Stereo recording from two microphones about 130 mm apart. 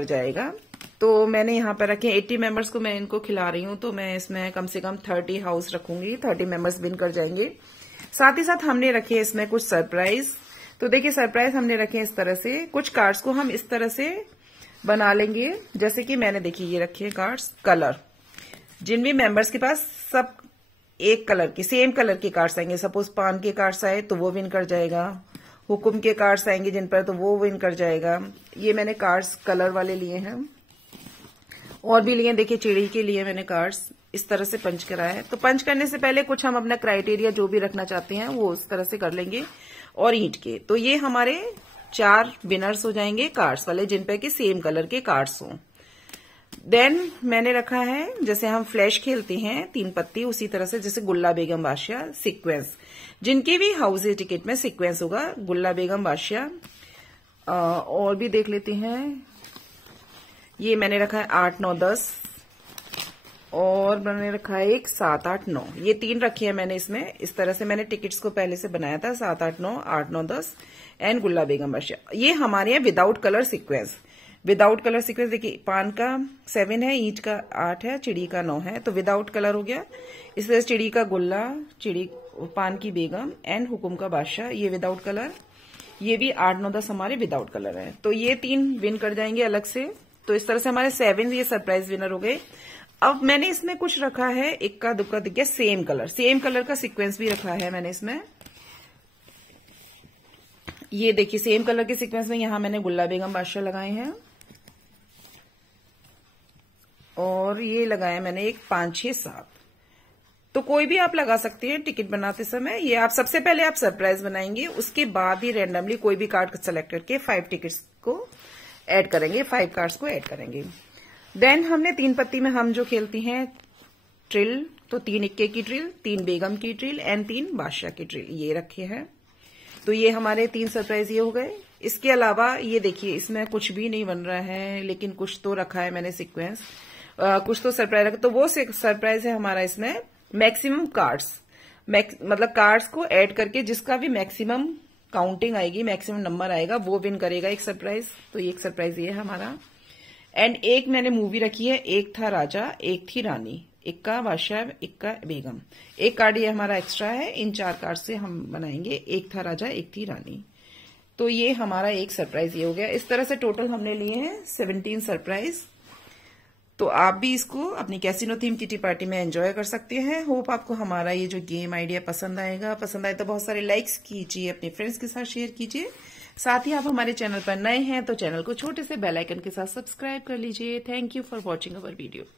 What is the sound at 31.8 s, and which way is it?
Speech, 20° right (ahead or behind).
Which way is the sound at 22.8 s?
Centre (ahead or behind).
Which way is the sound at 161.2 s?
10° left (ahead or behind).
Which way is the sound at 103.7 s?
10° right (ahead or behind).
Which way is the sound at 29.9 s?
15° right (ahead or behind).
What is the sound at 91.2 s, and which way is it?
A woman's voice, centre (ahead or behind).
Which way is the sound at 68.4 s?
Centre (ahead or behind).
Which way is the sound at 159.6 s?
10° left (ahead or behind).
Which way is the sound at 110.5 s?
Centre (ahead or behind).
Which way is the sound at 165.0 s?
Centre (ahead or behind).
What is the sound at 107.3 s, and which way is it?
A woman's voice, 20° right (ahead or behind).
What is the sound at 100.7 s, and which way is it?
A woman's voice, centre (ahead or behind).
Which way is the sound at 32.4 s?
Centre (ahead or behind).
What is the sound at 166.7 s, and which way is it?
Speech, centre (ahead or behind).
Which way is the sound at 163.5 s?
20° left (ahead or behind).